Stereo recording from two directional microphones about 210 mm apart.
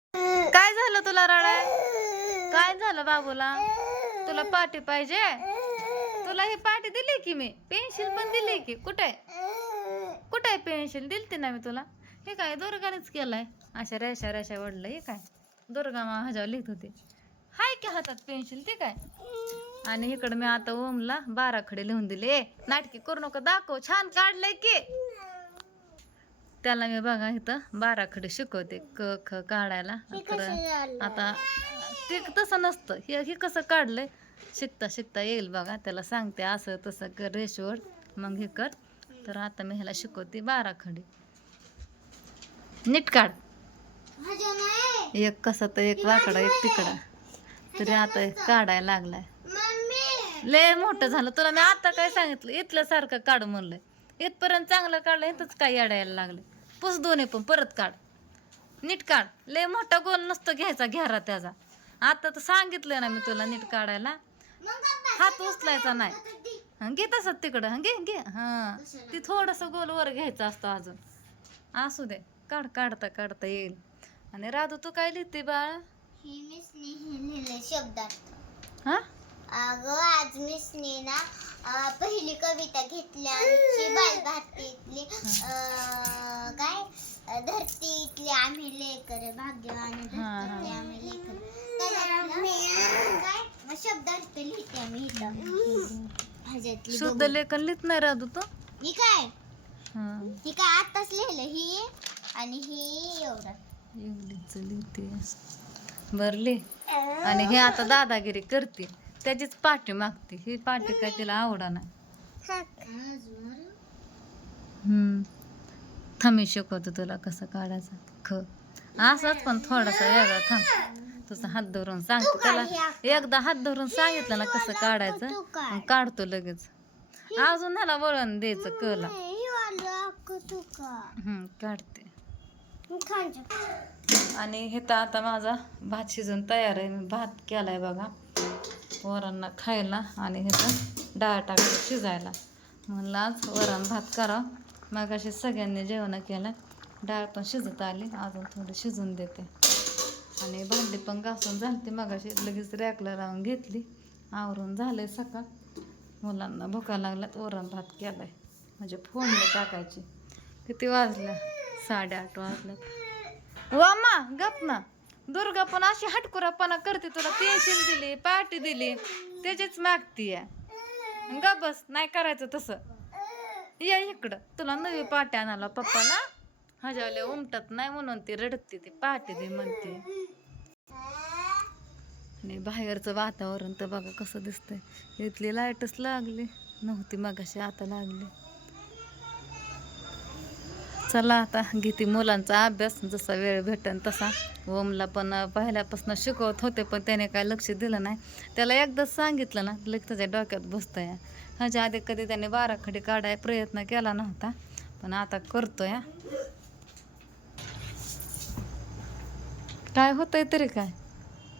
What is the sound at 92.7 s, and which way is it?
Speech, 55° left (ahead or behind).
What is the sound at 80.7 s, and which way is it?
A child's voice, 5° left (ahead or behind).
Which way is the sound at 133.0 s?
20° left (ahead or behind).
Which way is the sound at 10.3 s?
5° left (ahead or behind).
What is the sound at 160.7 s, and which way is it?
A woman's voice, 5° left (ahead or behind).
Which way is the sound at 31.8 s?
45° right (ahead or behind).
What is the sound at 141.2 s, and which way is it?
A woman's voice, 5° left (ahead or behind).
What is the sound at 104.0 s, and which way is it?
Speech, 10° left (ahead or behind).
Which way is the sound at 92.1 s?
50° left (ahead or behind).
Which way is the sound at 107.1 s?
15° left (ahead or behind).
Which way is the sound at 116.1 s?
10° left (ahead or behind).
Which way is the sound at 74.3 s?
5° left (ahead or behind).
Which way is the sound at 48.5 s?
10° right (ahead or behind).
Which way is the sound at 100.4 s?
20° right (ahead or behind).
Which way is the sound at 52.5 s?
55° right (ahead or behind).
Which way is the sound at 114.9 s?
10° left (ahead or behind).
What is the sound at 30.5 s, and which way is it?
A child's voice, 45° right (ahead or behind).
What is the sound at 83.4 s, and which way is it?
Babbling, 55° left (ahead or behind).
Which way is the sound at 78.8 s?
5° left (ahead or behind).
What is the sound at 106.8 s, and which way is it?
A child's voice, 25° left (ahead or behind).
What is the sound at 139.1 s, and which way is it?
A woman's voice, 5° left (ahead or behind).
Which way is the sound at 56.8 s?
35° right (ahead or behind).